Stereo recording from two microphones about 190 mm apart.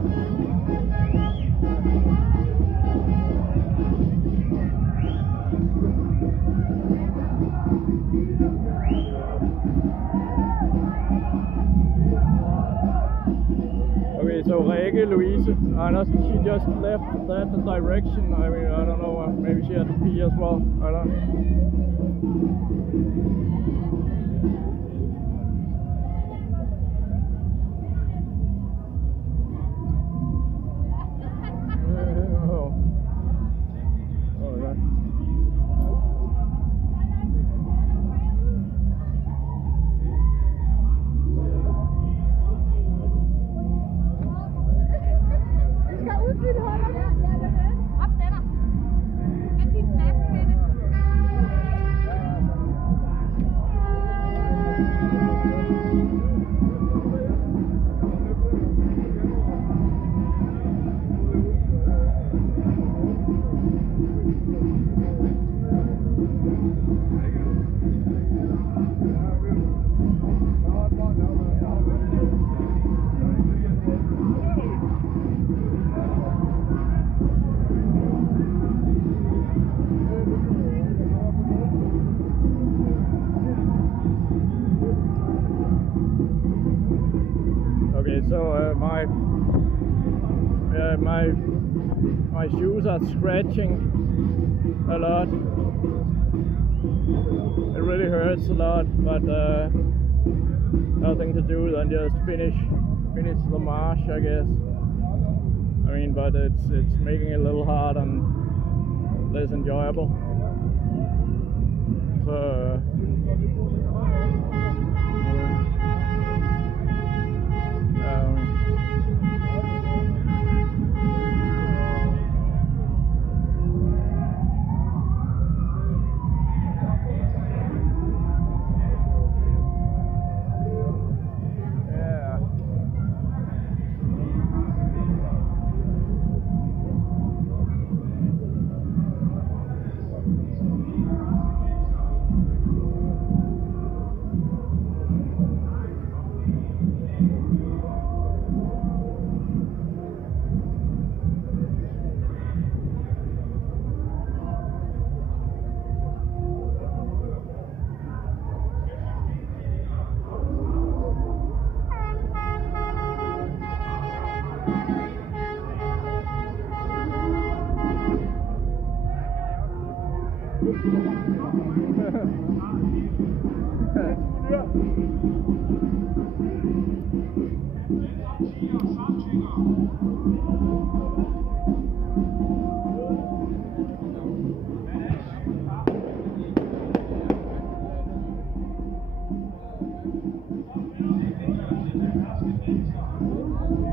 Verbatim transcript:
Okay, so Rikke Louise Andersen, she just left that direction. I mean, I don't know, maybe she had to pee as well. I don't know. So uh, my uh, my my shoes are scratching a lot. It really hurts a lot, but uh, nothing to do than just finish finish the march, I guess. I mean, but it's it's making it a little hard and less enjoyable. So. Uh,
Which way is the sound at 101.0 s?
35° left (ahead or behind).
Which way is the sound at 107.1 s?
30° left (ahead or behind).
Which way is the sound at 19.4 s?
Centre (ahead or behind).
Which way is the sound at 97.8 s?
30° left (ahead or behind).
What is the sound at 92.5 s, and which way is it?
Speech, 30° left (ahead or behind).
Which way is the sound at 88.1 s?
30° left (ahead or behind).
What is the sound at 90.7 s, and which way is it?
Speech, 30° left (ahead or behind).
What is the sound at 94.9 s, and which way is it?
Speech, 35° left (ahead or behind).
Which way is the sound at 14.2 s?
Centre (ahead or behind).